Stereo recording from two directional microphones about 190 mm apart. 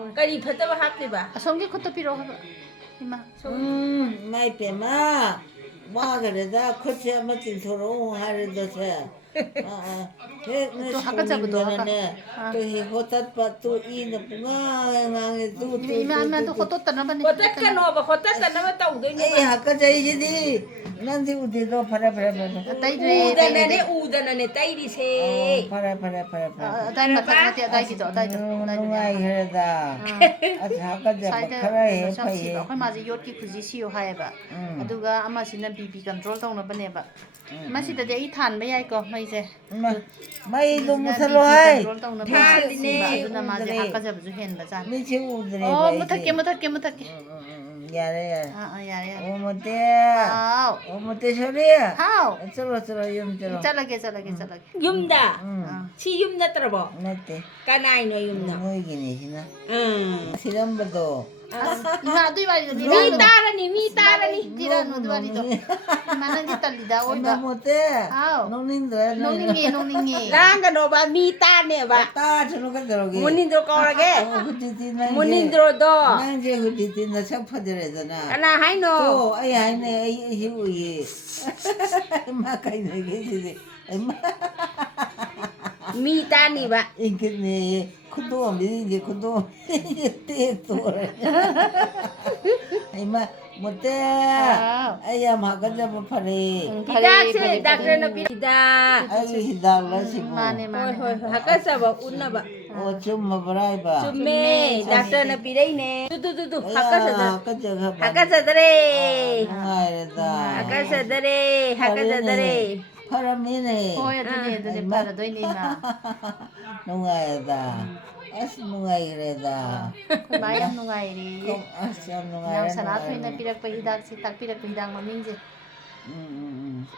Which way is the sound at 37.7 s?
10° right (ahead or behind).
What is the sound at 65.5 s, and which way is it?
A child's voice, 30° left (ahead or behind).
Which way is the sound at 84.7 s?
30° left (ahead or behind).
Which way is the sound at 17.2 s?
25° left (ahead or behind).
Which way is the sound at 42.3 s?
40° left (ahead or behind).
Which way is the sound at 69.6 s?
25° left (ahead or behind).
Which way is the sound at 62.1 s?
20° right (ahead or behind).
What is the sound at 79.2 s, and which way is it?
A child's voice, 30° left (ahead or behind).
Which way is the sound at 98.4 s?
25° left (ahead or behind).